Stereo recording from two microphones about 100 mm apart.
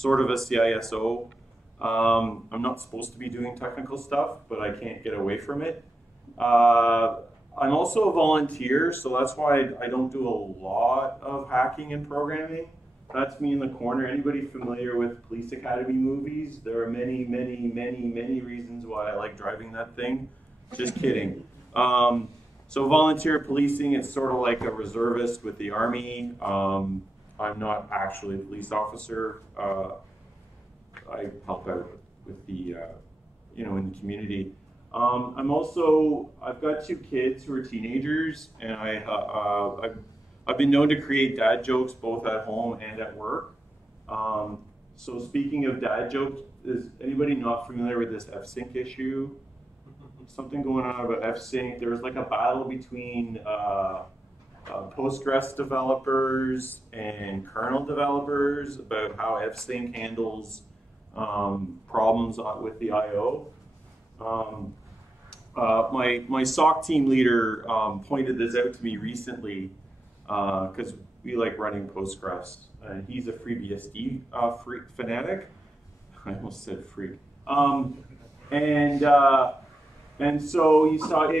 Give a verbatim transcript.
sort of a C I S O. Um, I'm not supposed to be doing technical stuff, but I can't get away from it. Uh, I'm also a volunteer, so that's why I, I don't do a lot of hacking and programming. That's me in the corner. Anybody familiar with Police Academy movies? There are many, many, many, many reasons why I like driving that thing. Just kidding. Um, so volunteer policing, it's sort of like a reservist with the Army. Um, I'm not actually a police officer. Uh, I help out with the, uh, you know, in the community. Um, I'm also, I've got two kids who are teenagers, and I, uh, I've, I've been known to create dad jokes both at home and at work. Um, so speaking of dad jokes, is anybody not familiar with this F sync issue? Something going on about F sync. There was like a battle between uh, uh, Postgres developers and kernel developers about how F sync handles um, problems with the I O. Um, uh, my, my S O C team leader um, pointed this out to me recently because uh, we like running Postgres. And he's a FreeBSD uh, freak fanatic. I almost said freak. Um, and, uh, and so you saw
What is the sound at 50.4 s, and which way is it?
Speech, 5° left (ahead or behind).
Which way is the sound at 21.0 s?
Centre (ahead or behind).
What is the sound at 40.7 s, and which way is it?
Speech, centre (ahead or behind).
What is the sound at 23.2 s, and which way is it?
Speech, 20° left (ahead or behind).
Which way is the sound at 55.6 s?
20° left (ahead or behind).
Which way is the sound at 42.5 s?
Centre (ahead or behind).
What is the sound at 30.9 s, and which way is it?
A man's voice, 5° left (ahead or behind).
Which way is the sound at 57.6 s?
Centre (ahead or behind).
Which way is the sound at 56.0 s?
30° left (ahead or behind).